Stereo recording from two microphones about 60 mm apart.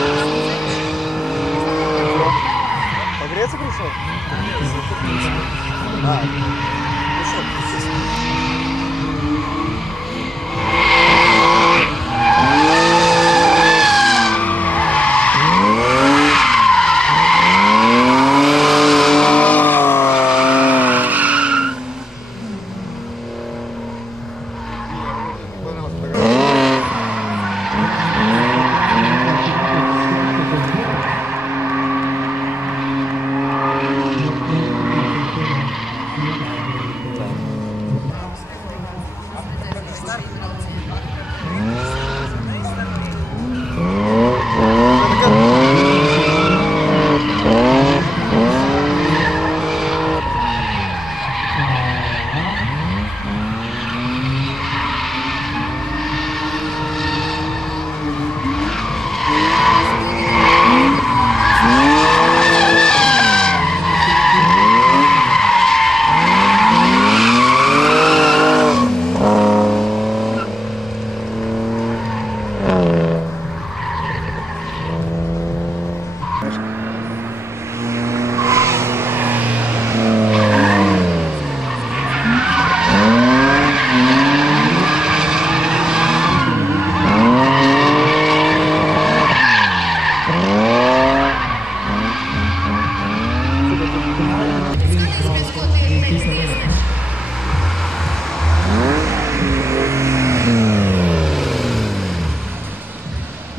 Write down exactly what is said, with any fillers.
Погреться пришел? А, пришел.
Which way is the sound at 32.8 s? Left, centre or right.
Centre.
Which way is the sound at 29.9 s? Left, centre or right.
Right.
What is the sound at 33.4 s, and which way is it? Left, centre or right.
Vehicle, centre.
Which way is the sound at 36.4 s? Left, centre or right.
Centre.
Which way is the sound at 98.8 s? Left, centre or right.
Right.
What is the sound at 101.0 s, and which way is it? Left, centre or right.
Vehicle, centre.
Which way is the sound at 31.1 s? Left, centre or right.
Right.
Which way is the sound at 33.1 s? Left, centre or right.
Right.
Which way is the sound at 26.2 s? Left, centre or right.
Centre.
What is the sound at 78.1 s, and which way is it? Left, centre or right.
Vehicle, right.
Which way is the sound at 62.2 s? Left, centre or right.
Centre.